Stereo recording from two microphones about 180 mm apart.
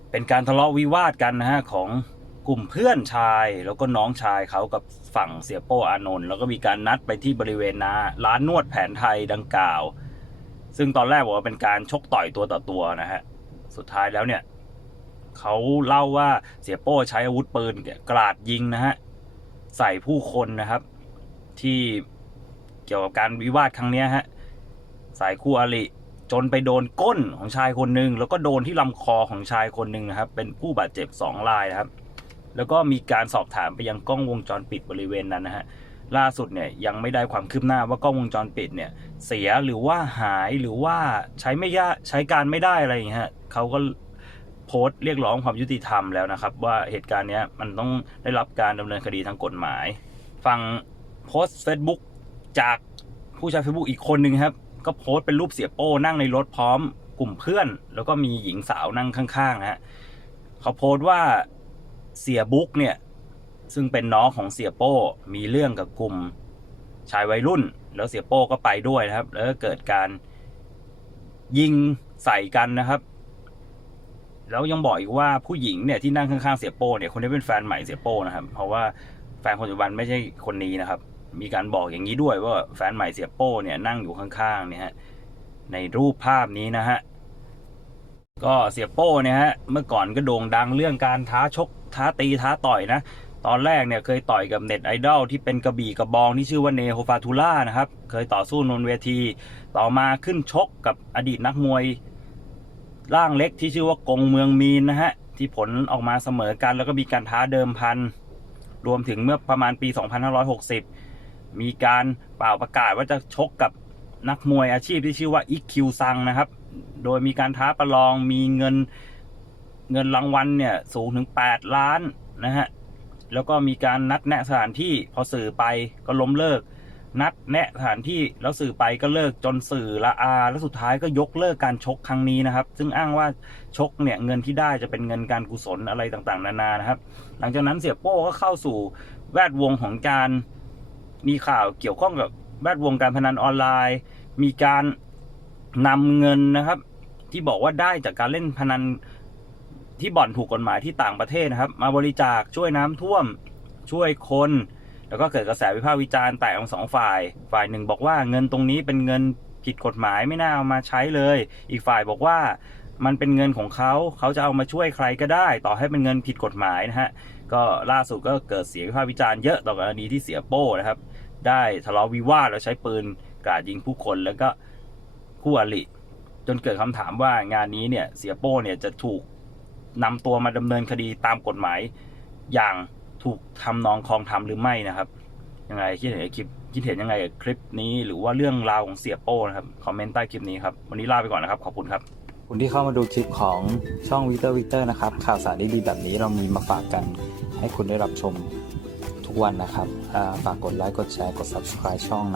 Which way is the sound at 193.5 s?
Centre (ahead or behind).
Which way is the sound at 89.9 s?
Centre (ahead or behind).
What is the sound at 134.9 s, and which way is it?
Speech, 10° left (ahead or behind).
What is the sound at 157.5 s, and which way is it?
Speech, 10° left (ahead or behind).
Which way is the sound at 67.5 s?
5° left (ahead or behind).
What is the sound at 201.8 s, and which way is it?
Speech, 20° right (ahead or behind).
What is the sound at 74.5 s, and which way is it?
Speech, 5° left (ahead or behind).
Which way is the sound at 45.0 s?
5° left (ahead or behind).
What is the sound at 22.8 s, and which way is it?
Speech, 5° left (ahead or behind).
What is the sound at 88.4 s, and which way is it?
Speech, 5° left (ahead or behind).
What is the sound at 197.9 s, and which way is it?
Speech, 25° right (ahead or behind).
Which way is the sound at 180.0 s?
5° left (ahead or behind).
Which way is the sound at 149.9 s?
10° left (ahead or behind).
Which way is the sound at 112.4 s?
10° left (ahead or behind).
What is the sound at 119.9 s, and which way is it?
Speech, 10° left (ahead or behind).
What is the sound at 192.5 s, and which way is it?
Speech, 20° right (ahead or behind).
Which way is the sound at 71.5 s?
5° left (ahead or behind).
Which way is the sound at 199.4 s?
20° right (ahead or behind).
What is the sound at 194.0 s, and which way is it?
Speech, 15° right (ahead or behind).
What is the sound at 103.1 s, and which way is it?
Speech, 10° left (ahead or behind).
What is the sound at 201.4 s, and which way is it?
Speech, centre (ahead or behind).